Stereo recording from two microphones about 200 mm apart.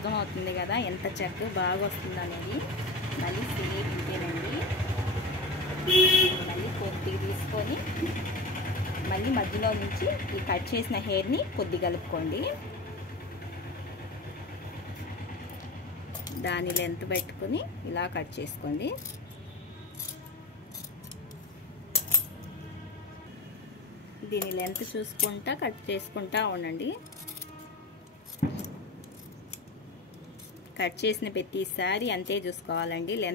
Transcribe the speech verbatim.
అర్థమవుతుంది కదా ఎంత చక్కగా బాగా వస్తుంది అనేది. మళ్ళీ సేమ్ ఇంతేనండి. మళ్ళీ కొద్దిగా తీసుకొని మళ్ళీ మధ్యలో నుంచి ఈ కట్ చేసిన హెయిర్ని కొద్దిగా కలుపుకోండి. దాని లెంత్ పెట్టుకొని ఇలా కట్ చేసుకోండి. దీని లెంత్ చూసుకుంటా కట్ చేసుకుంటా ఉండండి. కట్ చేసిన ప్రతిసారి అంతే చూసుకోవాలండి.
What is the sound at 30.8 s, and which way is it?
A woman's voice, 60° left (ahead or behind).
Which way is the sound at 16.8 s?
60° left (ahead or behind).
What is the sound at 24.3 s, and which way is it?
A woman's voice, 55° left (ahead or behind).